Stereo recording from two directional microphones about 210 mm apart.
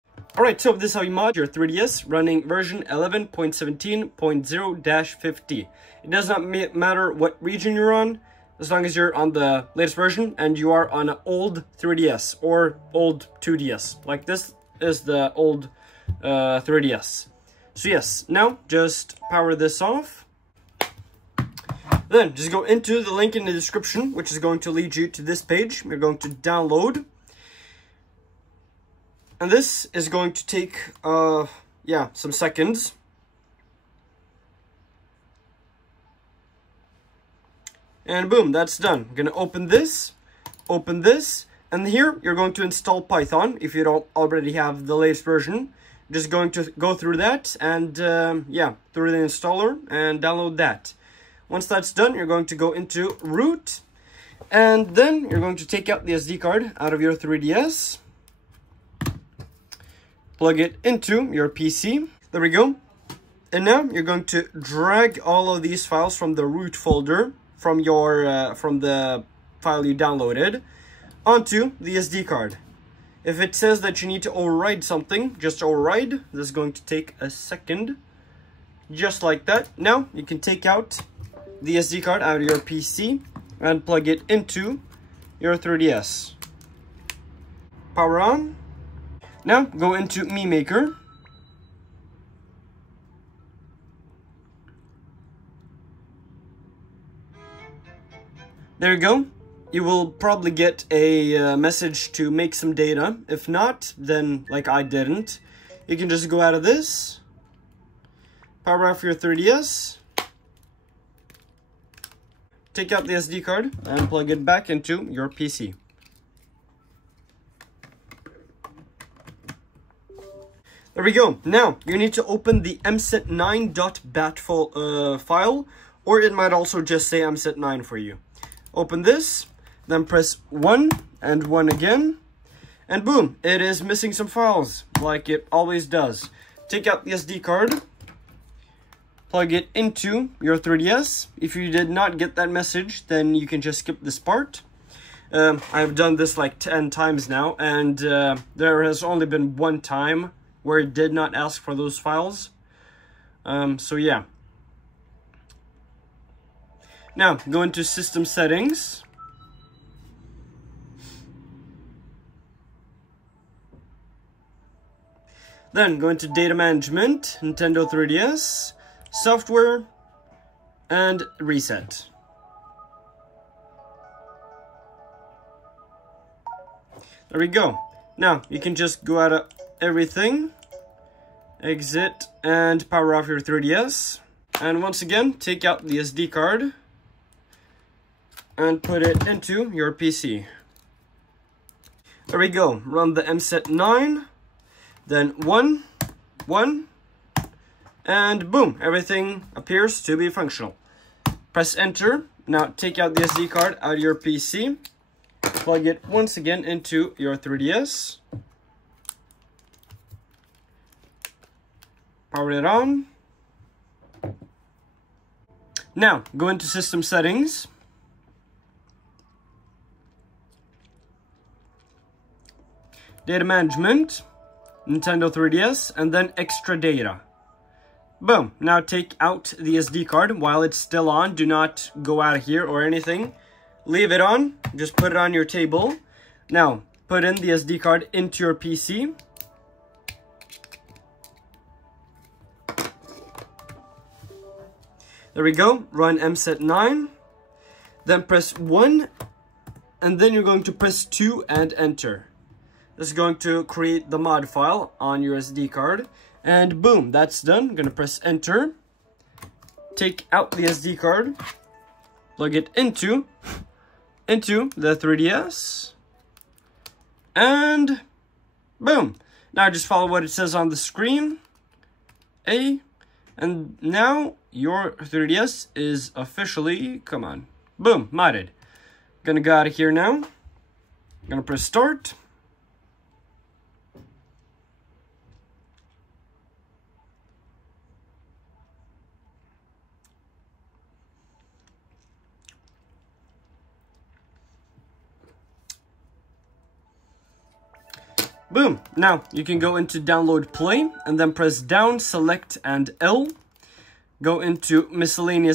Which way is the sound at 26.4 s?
10° right (ahead or behind).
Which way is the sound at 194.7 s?
10° right (ahead or behind).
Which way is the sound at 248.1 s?
25° right (ahead or behind).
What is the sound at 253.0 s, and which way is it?
Speech, 10° right (ahead or behind).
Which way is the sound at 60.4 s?
5° right (ahead or behind).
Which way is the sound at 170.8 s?
15° right (ahead or behind).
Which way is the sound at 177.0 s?
10° right (ahead or behind).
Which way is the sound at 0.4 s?
5° right (ahead or behind).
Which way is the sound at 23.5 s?
10° right (ahead or behind).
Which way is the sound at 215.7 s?
5° right (ahead or behind).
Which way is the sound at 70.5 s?
10° right (ahead or behind).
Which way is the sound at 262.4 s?
Centre (ahead or behind).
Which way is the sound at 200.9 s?
15° left (ahead or behind).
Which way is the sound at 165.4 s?
15° right (ahead or behind).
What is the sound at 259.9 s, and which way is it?
Speech, 5° left (ahead or behind).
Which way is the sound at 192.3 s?
10° right (ahead or behind).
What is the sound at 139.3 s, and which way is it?
Speech, centre (ahead or behind).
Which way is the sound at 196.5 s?
5° right (ahead or behind).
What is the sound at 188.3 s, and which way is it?
Speech, 10° left (ahead or behind).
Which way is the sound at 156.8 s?
5° right (ahead or behind).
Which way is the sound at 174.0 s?
Centre (ahead or behind).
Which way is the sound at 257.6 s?
30° right (ahead or behind).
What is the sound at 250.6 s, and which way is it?
Speech, 30° right (ahead or behind).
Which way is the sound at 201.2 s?
Centre (ahead or behind).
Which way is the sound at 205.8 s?
15° left (ahead or behind).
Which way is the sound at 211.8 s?
5° right (ahead or behind).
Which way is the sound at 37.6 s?
Centre (ahead or behind).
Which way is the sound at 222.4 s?
5° left (ahead or behind).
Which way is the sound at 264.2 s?
Centre (ahead or behind).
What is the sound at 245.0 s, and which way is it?
Speech, 10° right (ahead or behind).